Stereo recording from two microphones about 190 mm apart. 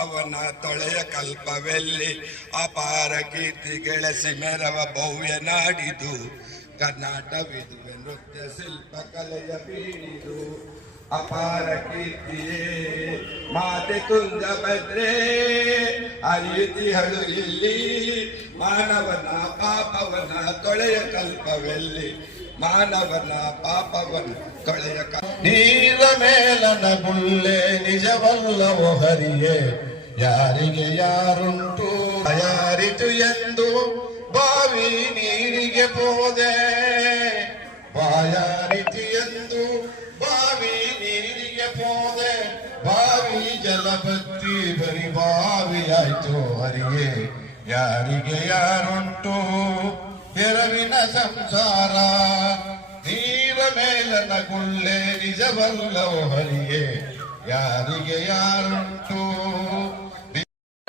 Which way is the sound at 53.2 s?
35° left (ahead or behind).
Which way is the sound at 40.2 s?
65° right (ahead or behind).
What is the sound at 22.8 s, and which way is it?
A man's voice, 65° left (ahead or behind).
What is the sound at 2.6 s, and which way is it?
A man's voice, centre (ahead or behind).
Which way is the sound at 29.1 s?
25° left (ahead or behind).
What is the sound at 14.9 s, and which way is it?
Chant, 10° left (ahead or behind).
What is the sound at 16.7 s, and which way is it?
Chant, 10° left (ahead or behind).